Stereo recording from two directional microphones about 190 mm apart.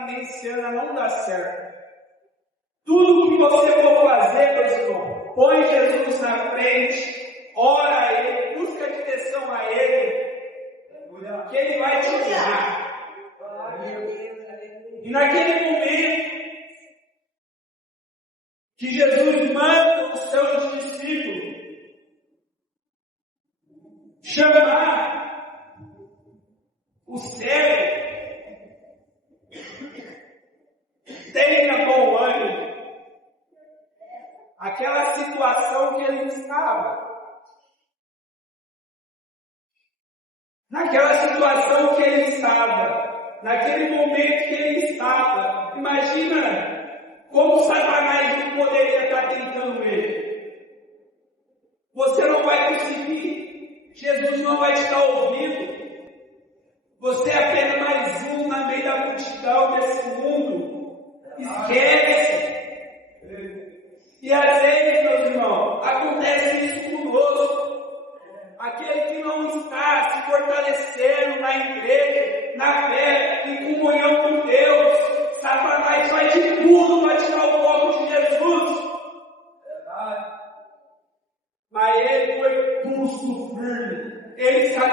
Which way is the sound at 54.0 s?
Centre (ahead or behind).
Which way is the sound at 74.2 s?
Centre (ahead or behind).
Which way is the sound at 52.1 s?
Centre (ahead or behind).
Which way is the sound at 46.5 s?
Centre (ahead or behind).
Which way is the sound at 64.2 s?
Centre (ahead or behind).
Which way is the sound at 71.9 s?
Centre (ahead or behind).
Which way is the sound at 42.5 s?
Centre (ahead or behind).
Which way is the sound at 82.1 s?
Centre (ahead or behind).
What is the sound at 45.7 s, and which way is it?
A man's voice, 15° left (ahead or behind).